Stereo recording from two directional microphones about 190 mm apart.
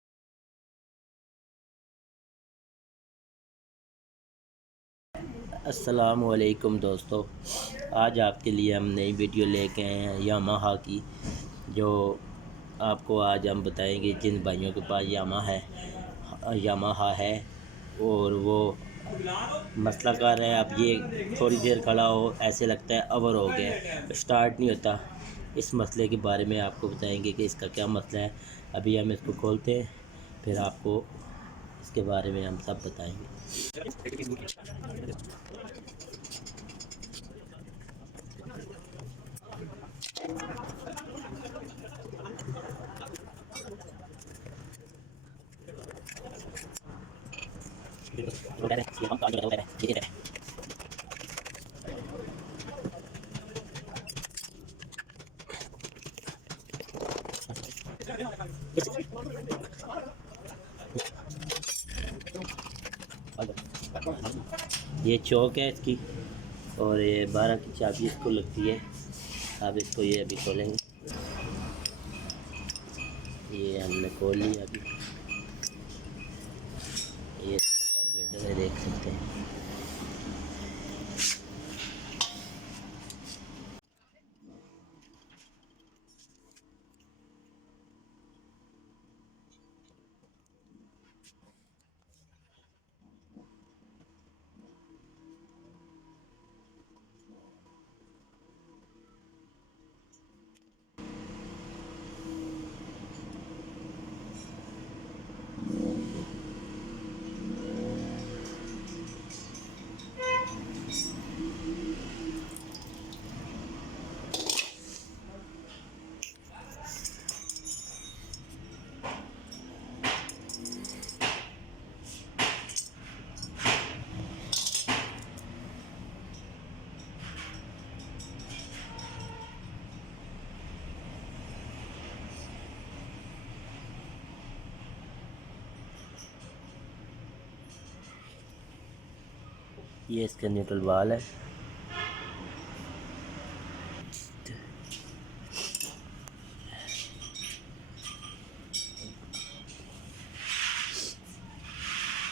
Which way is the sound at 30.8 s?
30° right (ahead or behind).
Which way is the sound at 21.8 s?
30° right (ahead or behind).